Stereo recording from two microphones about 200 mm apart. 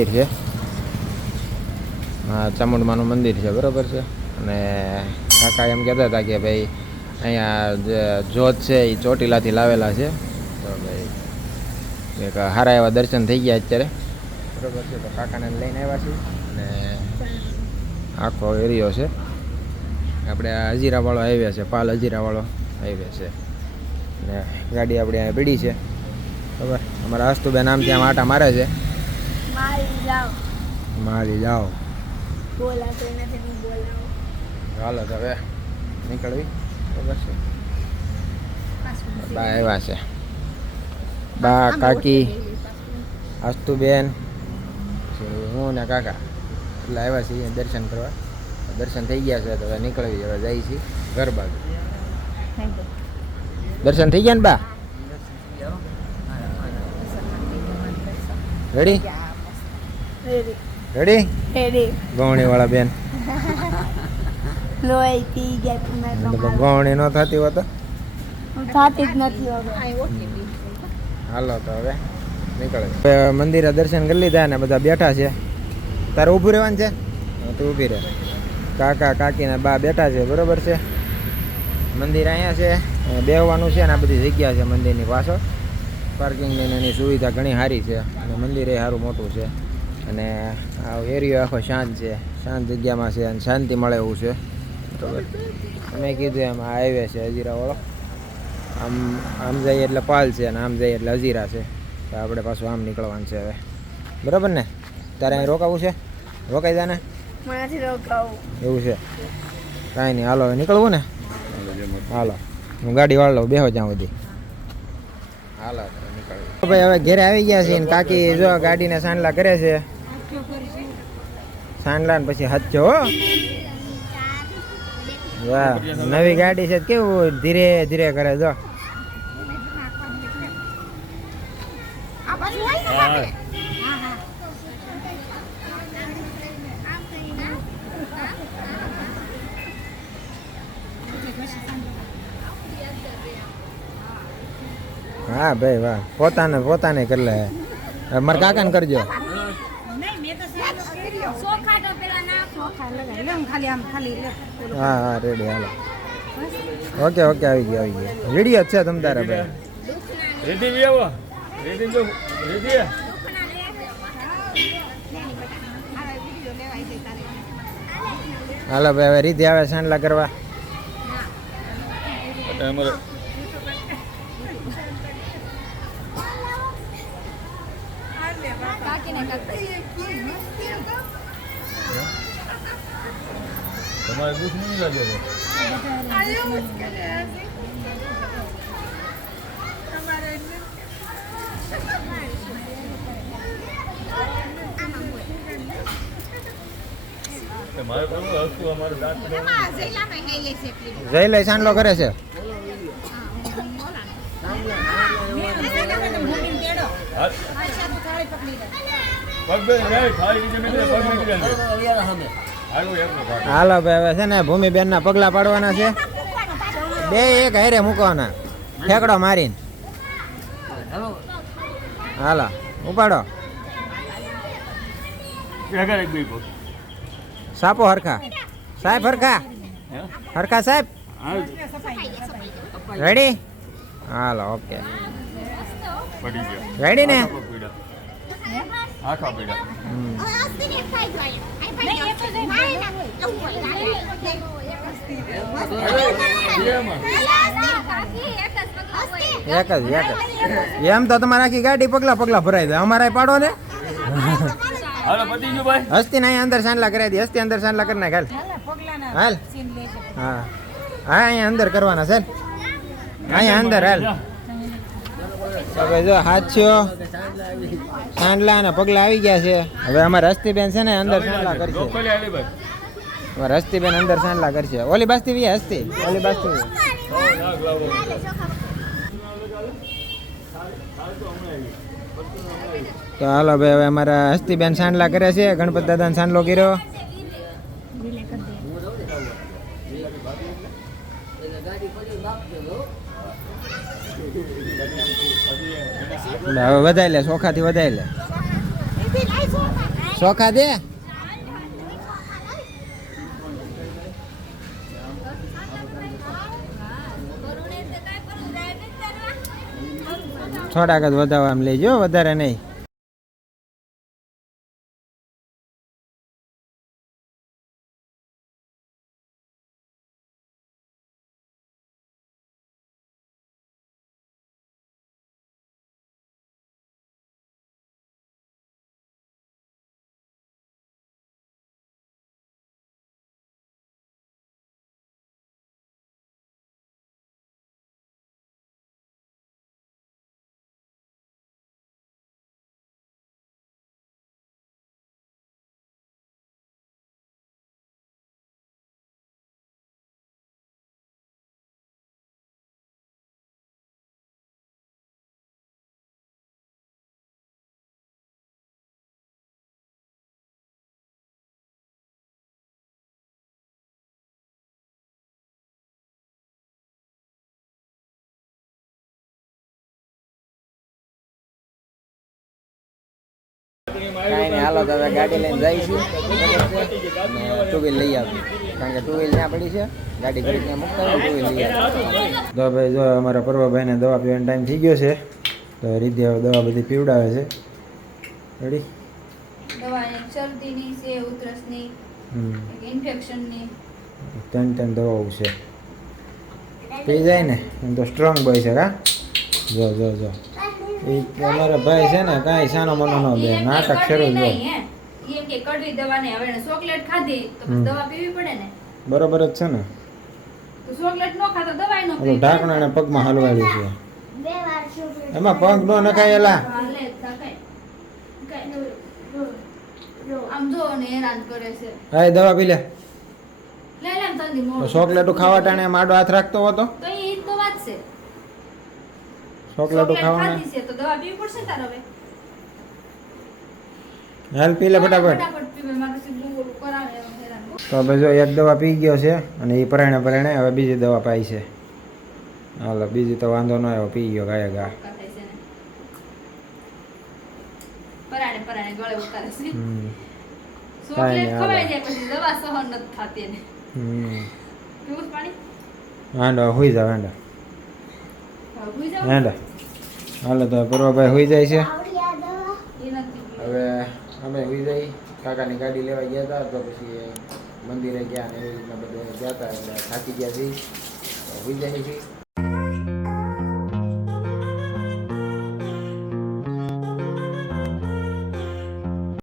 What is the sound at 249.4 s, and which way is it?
Speech, 10° right (ahead or behind).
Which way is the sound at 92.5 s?
20° right (ahead or behind).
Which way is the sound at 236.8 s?
10° right (ahead or behind).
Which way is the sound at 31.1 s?
15° right (ahead or behind).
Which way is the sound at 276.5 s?
45° right (ahead or behind).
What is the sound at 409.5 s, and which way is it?
Speech, 15° right (ahead or behind).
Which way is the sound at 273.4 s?
5° right (ahead or behind).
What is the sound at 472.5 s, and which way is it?
Music, centre (ahead or behind).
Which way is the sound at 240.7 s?
15° left (ahead or behind).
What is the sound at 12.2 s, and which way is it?
Speech, 5° right (ahead or behind).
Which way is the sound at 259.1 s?
20° right (ahead or behind).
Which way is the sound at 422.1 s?
25° right (ahead or behind).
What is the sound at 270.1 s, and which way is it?
Speech, 5° right (ahead or behind).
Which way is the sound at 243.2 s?
15° left (ahead or behind).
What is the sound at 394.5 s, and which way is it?
Speech, 15° right (ahead or behind).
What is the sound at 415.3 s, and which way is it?
A man's voice, 30° right (ahead or behind).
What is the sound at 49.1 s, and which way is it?
Speech, 10° right (ahead or behind).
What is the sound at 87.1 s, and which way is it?
Speech, 10° right (ahead or behind).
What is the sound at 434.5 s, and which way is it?
A man's voice, 30° right (ahead or behind).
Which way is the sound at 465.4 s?
10° right (ahead or behind).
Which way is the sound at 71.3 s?
20° right (ahead or behind).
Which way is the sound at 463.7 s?
10° right (ahead or behind).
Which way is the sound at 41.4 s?
10° right (ahead or behind).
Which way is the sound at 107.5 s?
Centre (ahead or behind).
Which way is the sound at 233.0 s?
15° right (ahead or behind).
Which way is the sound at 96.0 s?
10° right (ahead or behind).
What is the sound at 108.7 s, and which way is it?
Speech, 10° right (ahead or behind).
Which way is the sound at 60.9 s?
10° right (ahead or behind).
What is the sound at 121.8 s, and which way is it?
Speech, 10° right (ahead or behind).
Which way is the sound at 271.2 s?
10° left (ahead or behind).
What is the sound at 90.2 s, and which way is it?
Speech, 15° right (ahead or behind).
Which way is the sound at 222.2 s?
15° right (ahead or behind).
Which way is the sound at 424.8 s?
30° right (ahead or behind).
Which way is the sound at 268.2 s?
30° left (ahead or behind).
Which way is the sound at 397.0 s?
20° right (ahead or behind).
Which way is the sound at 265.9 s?
25° left (ahead or behind).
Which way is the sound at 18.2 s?
10° right (ahead or behind).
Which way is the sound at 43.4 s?
10° right (ahead or behind).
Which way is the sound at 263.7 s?
10° right (ahead or behind).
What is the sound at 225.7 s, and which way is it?
Speech, 5° right (ahead or behind).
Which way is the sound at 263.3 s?
15° right (ahead or behind).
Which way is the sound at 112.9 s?
5° right (ahead or behind).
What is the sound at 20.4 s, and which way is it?
Speech, 5° right (ahead or behind).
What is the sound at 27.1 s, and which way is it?
Speech, 10° right (ahead or behind).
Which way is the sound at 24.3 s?
15° right (ahead or behind).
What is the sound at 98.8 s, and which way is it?
Speech, centre (ahead or behind).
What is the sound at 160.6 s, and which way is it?
Speech, 60° right (ahead or behind).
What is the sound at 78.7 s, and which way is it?
Speech, 15° right (ahead or behind).